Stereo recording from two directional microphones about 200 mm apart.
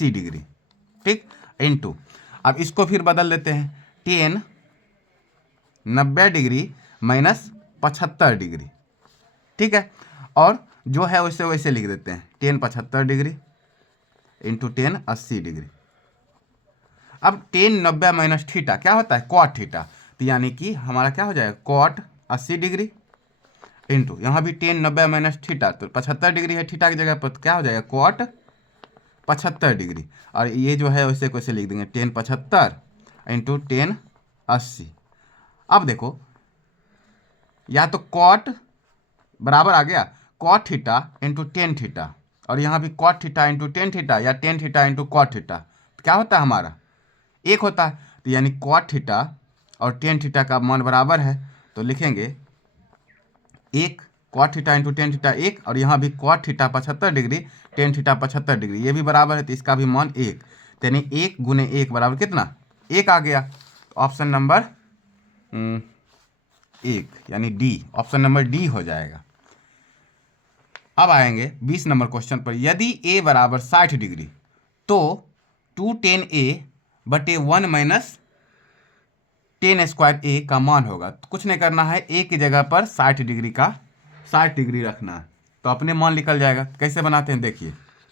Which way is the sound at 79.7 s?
30° left (ahead or behind).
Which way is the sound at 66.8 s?
25° left (ahead or behind).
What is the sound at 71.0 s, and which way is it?
Speech, 35° left (ahead or behind).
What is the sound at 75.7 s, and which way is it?
Speech, 30° left (ahead or behind).